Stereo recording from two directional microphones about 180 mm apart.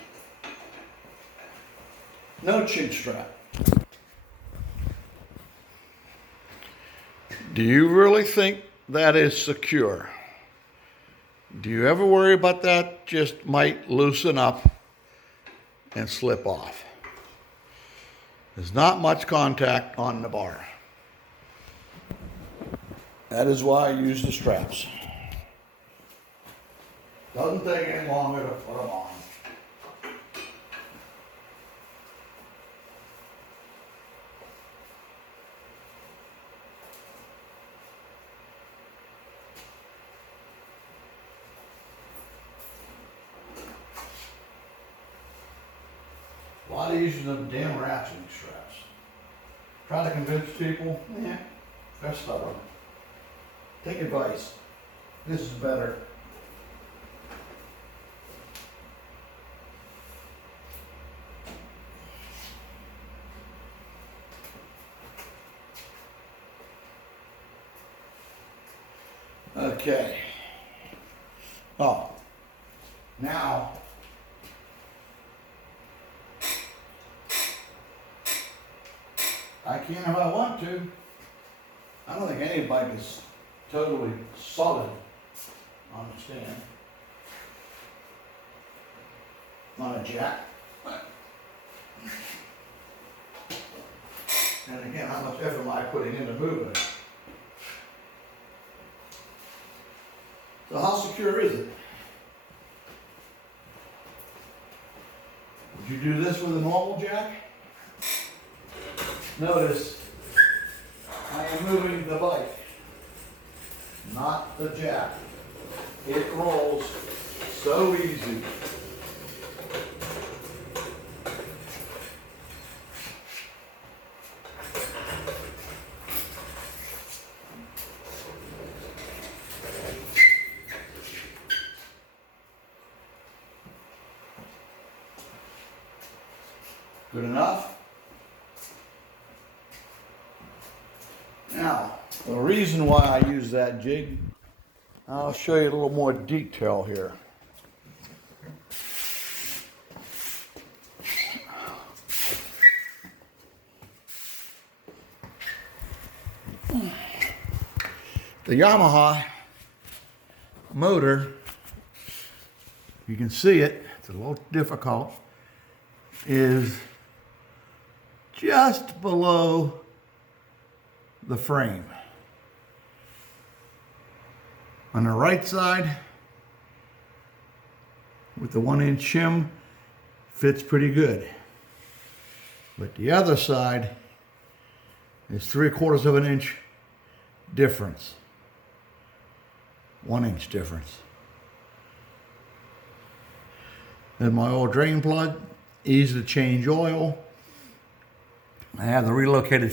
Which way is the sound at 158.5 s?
55° right (ahead or behind).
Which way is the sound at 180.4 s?
Centre (ahead or behind).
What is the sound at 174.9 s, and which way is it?
Speech, centre (ahead or behind).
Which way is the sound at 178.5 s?
Centre (ahead or behind).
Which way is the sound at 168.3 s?
Centre (ahead or behind).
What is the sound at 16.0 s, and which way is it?
Speech, centre (ahead or behind).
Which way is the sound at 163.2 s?
Centre (ahead or behind).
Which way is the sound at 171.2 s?
Centre (ahead or behind).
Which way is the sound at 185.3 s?
10° right (ahead or behind).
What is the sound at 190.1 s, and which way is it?
Speech, 10° right (ahead or behind).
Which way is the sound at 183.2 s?
10° right (ahead or behind).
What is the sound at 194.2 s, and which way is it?
Speech, 5° right (ahead or behind).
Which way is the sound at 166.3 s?
Centre (ahead or behind).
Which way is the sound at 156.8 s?
30° right (ahead or behind).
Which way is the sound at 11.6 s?
Centre (ahead or behind).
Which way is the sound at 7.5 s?
Centre (ahead or behind).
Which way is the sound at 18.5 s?
Centre (ahead or behind).